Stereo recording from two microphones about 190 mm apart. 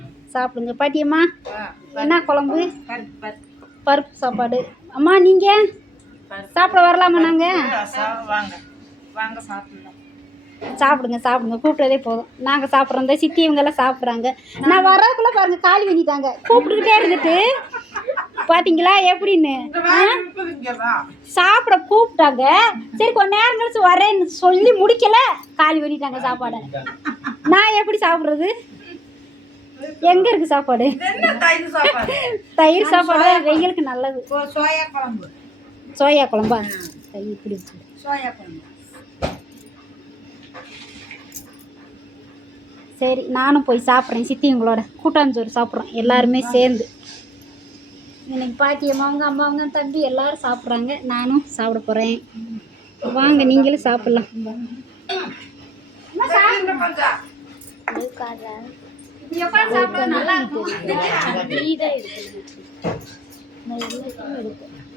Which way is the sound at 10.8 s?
Centre (ahead or behind).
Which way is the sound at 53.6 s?
35° right (ahead or behind).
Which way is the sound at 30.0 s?
10° right (ahead or behind).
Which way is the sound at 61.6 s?
25° left (ahead or behind).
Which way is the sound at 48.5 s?
50° right (ahead or behind).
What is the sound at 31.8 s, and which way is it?
A woman's voice, 10° right (ahead or behind).